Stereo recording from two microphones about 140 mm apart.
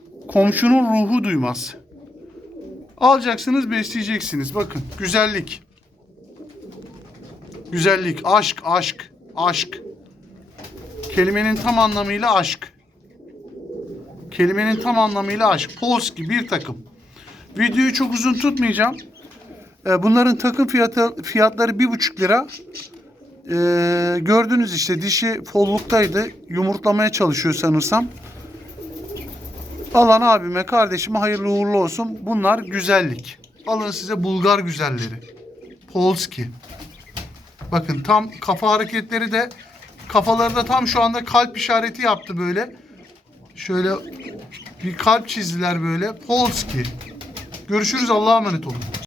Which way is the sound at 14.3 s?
5° right (ahead or behind).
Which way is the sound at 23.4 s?
20° right (ahead or behind).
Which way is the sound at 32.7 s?
5° right (ahead or behind).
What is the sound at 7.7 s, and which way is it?
A man's voice, centre (ahead or behind).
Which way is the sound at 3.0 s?
Centre (ahead or behind).